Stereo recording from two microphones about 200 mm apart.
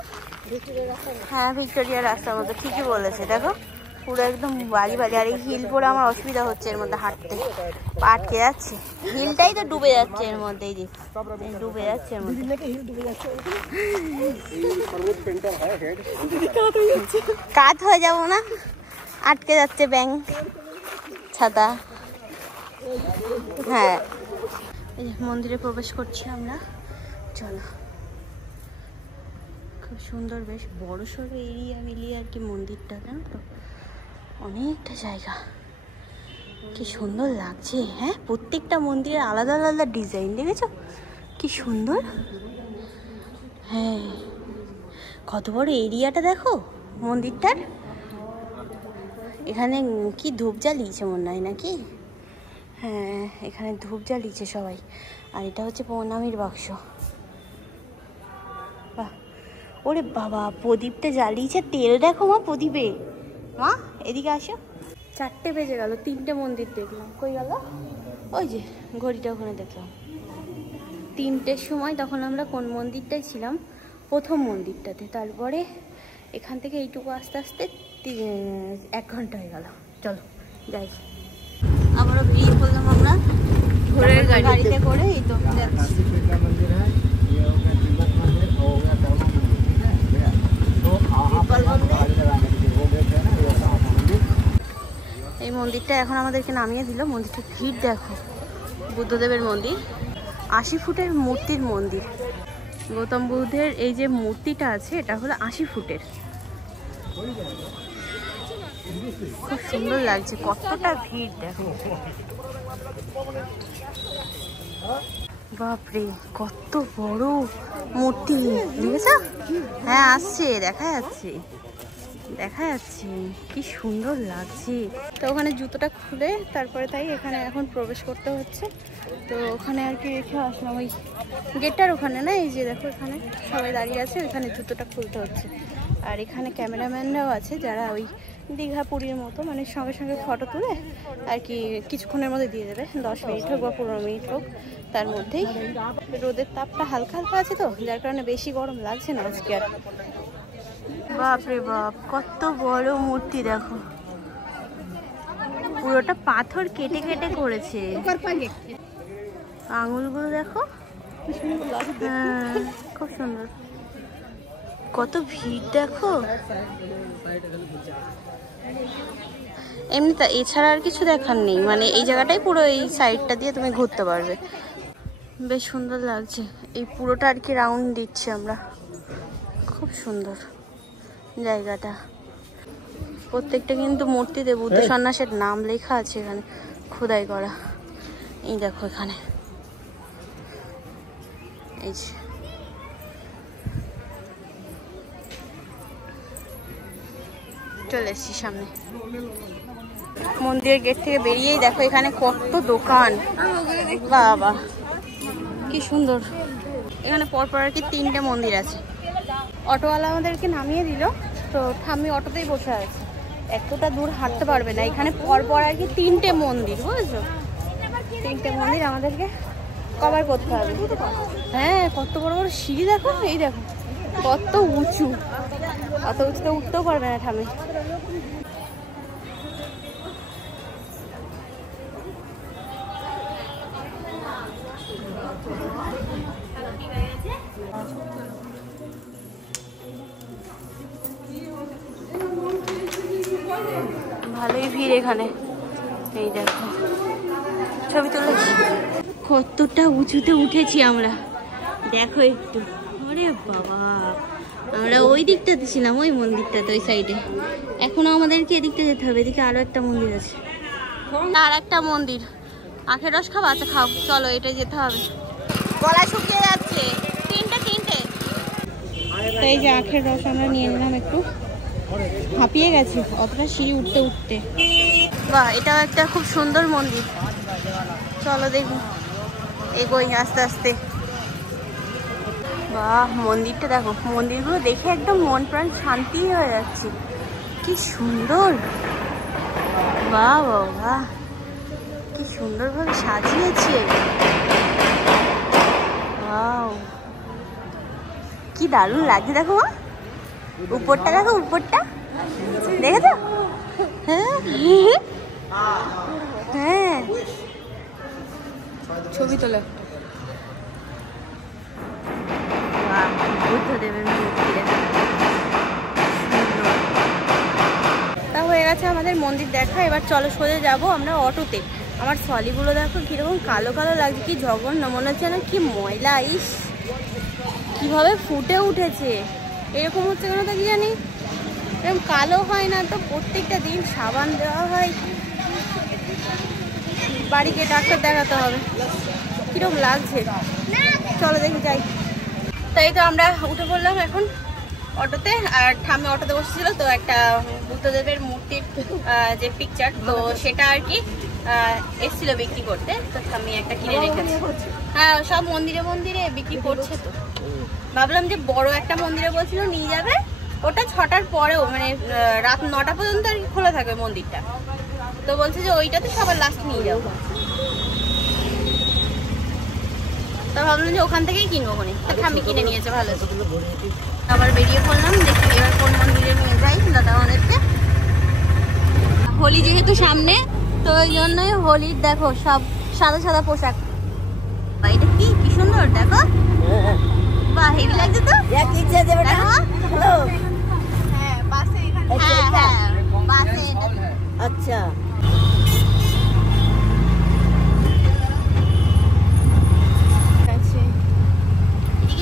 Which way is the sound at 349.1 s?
5° right (ahead or behind).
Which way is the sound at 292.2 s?
15° right (ahead or behind).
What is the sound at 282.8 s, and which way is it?
Speech, 5° right (ahead or behind).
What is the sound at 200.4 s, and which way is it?
A woman's voice, 10° right (ahead or behind).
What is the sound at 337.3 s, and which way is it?
Speech, 10° left (ahead or behind).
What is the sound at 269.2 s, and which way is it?
Speech, 5° left (ahead or behind).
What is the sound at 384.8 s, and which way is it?
Vehicle, 15° left (ahead or behind).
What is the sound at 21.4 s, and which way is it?
Speech, 20° right (ahead or behind).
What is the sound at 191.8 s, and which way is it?
Speech, 15° right (ahead or behind).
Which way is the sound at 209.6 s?
5° left (ahead or behind).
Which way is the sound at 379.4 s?
35° right (ahead or behind).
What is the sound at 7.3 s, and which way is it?
Speech, 5° right (ahead or behind).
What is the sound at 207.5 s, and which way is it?
A woman's voice, 15° right (ahead or behind).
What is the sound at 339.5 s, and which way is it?
Speech, 10° left (ahead or behind).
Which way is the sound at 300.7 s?
15° right (ahead or behind).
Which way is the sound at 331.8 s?
5° left (ahead or behind).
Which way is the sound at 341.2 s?
15° left (ahead or behind).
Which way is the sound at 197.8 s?
Centre (ahead or behind).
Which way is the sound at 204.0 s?
20° right (ahead or behind).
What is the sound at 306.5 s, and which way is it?
A child's voice, 10° right (ahead or behind).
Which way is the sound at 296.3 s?
15° right (ahead or behind).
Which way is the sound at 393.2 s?
15° left (ahead or behind).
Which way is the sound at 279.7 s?
15° right (ahead or behind).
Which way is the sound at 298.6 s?
15° right (ahead or behind).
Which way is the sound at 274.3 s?
5° left (ahead or behind).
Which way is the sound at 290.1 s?
20° right (ahead or behind).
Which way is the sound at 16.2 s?
40° right (ahead or behind).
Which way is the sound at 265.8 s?
15° right (ahead or behind).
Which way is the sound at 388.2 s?
15° left (ahead or behind).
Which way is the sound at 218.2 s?
10° left (ahead or behind).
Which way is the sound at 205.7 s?
35° right (ahead or behind).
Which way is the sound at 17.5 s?
15° right (ahead or behind).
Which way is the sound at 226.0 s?
5° left (ahead or behind).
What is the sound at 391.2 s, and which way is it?
Vehicle, 20° right (ahead or behind).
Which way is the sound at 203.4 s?
50° right (ahead or behind).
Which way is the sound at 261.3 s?
25° right (ahead or behind).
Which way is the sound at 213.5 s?
10° left (ahead or behind).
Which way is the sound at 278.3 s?
20° right (ahead or behind).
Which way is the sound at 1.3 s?
10° right (ahead or behind).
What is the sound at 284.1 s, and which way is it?
Speech, 5° right (ahead or behind).